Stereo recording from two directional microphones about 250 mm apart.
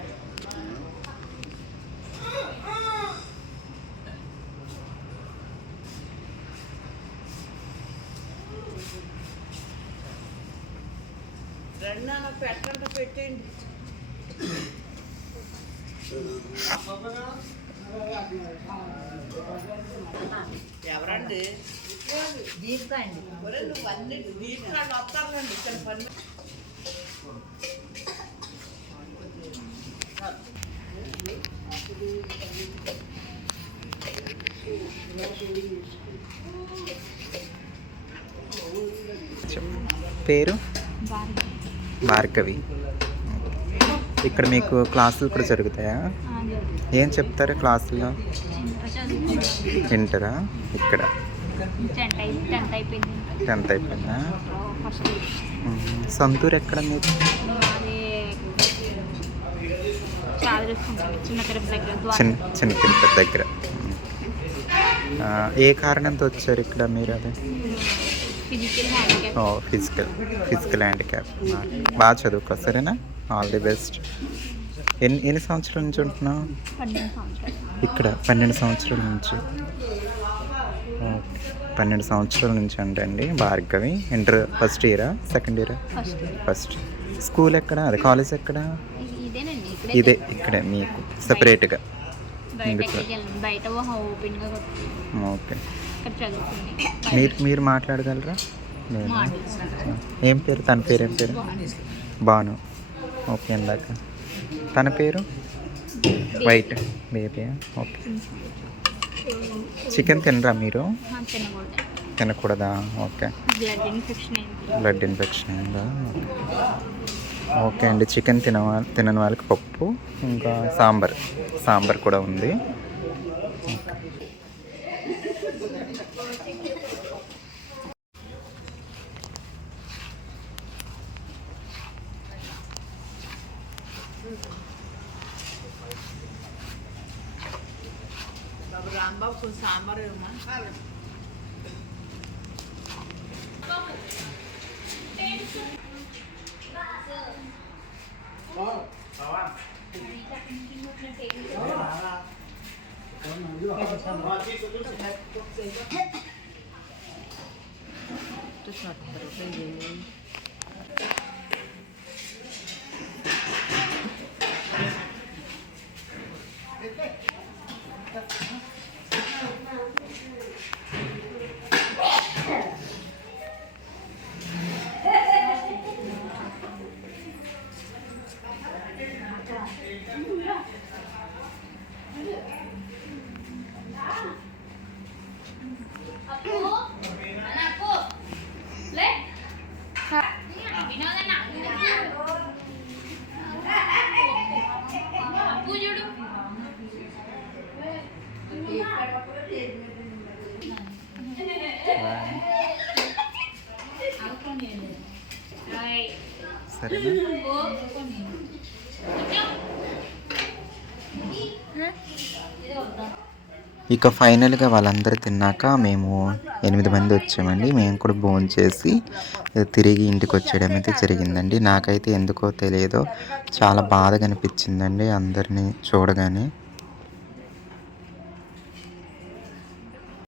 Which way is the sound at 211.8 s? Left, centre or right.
Centre.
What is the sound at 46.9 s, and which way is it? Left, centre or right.
Speech, centre.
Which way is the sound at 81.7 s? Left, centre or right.
Centre.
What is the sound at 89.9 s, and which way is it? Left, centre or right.
Speech, centre.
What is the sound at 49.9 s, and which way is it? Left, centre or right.
Speech, centre.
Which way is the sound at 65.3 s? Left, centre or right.
Centre.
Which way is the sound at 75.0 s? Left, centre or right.
Centre.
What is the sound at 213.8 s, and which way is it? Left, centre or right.
Speech, centre.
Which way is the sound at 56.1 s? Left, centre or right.
Centre.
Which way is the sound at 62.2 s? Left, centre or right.
Centre.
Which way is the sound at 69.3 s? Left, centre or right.
Centre.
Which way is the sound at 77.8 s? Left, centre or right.
Centre.